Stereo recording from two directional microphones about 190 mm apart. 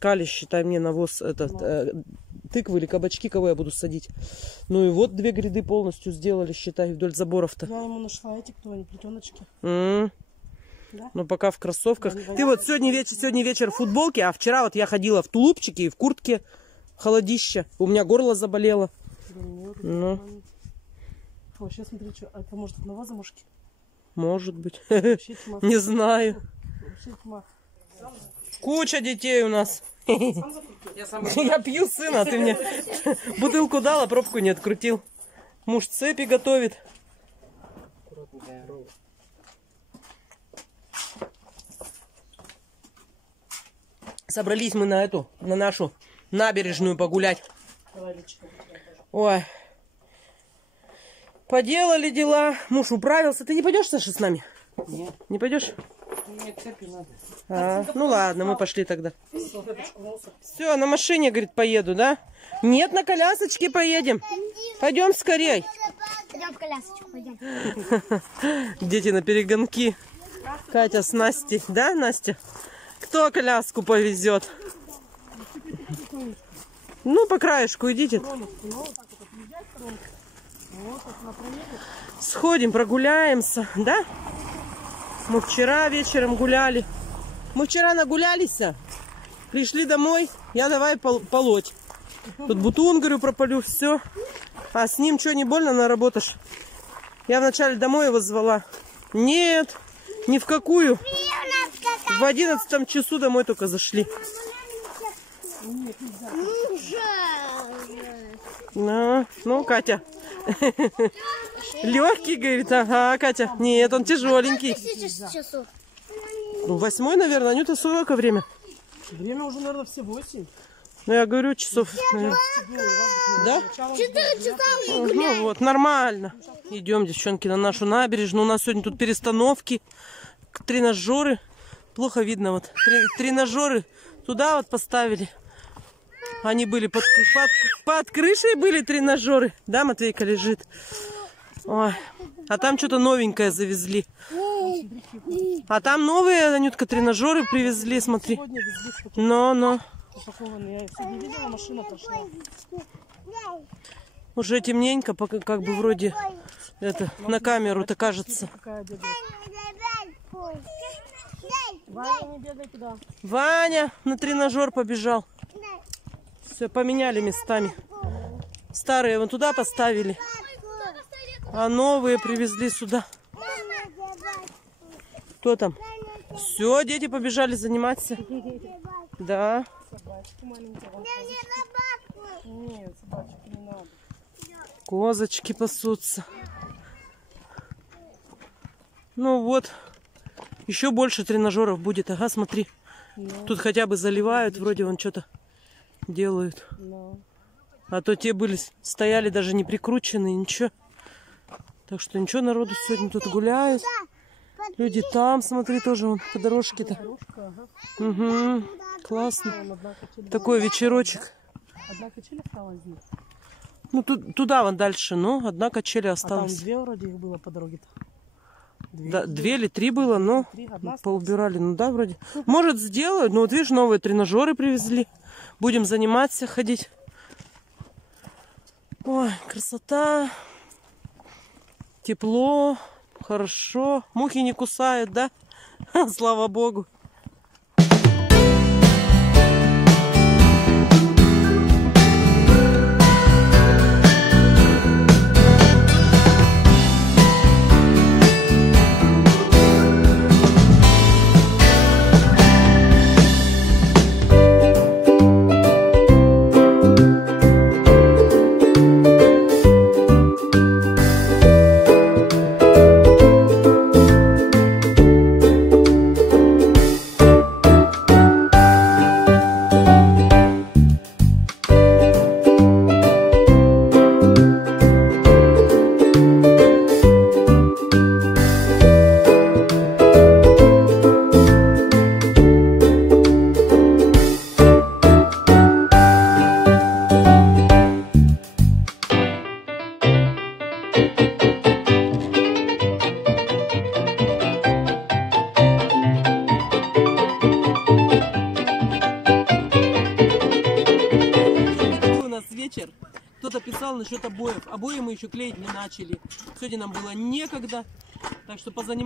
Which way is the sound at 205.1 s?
20° right (ahead or behind).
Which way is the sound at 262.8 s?
Centre (ahead or behind).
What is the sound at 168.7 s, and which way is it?
Speech, centre (ahead or behind).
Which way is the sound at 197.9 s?
5° right (ahead or behind).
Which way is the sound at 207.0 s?
65° left (ahead or behind).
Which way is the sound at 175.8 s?
5° right (ahead or behind).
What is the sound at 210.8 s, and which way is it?
Speech, 15° right (ahead or behind).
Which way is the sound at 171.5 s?
5° right (ahead or behind).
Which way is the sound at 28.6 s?
Centre (ahead or behind).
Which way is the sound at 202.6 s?
45° right (ahead or behind).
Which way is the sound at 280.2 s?
Centre (ahead or behind).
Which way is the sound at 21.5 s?
10° left (ahead or behind).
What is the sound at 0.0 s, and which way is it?
Speech, 5° left (ahead or behind).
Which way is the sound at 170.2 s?
60° right (ahead or behind).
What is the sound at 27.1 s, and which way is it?
Speech, 10° left (ahead or behind).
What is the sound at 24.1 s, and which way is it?
Speech, 5° left (ahead or behind).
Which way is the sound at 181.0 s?
55° right (ahead or behind).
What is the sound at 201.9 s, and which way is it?
Speech, 5° right (ahead or behind).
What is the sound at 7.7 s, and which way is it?
Speech, 30° left (ahead or behind).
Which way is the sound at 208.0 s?
5° right (ahead or behind).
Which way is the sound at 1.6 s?
15° left (ahead or behind).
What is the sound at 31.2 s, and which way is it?
Speech, 15° right (ahead or behind).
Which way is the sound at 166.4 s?
10° right (ahead or behind).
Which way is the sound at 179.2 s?
5° right (ahead or behind).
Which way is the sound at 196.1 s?
5° right (ahead or behind).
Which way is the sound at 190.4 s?
5° right (ahead or behind).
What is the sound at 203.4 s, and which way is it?
A child's voice, 20° right (ahead or behind).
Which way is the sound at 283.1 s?
Centre (ahead or behind).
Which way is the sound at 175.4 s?
10° left (ahead or behind).